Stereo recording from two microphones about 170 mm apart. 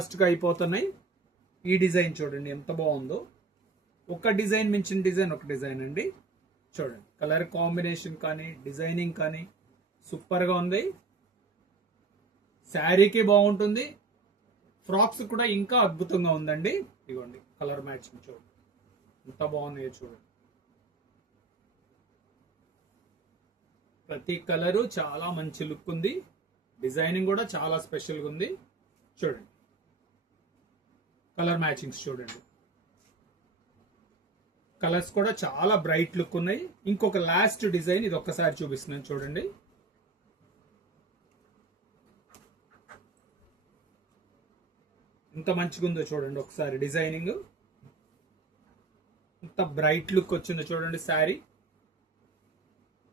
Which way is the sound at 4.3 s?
15° left (ahead or behind).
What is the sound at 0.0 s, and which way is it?
Speech, 20° left (ahead or behind).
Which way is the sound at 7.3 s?
15° left (ahead or behind).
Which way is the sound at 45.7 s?
15° left (ahead or behind).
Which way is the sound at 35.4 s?
20° left (ahead or behind).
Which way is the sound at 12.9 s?
20° left (ahead or behind).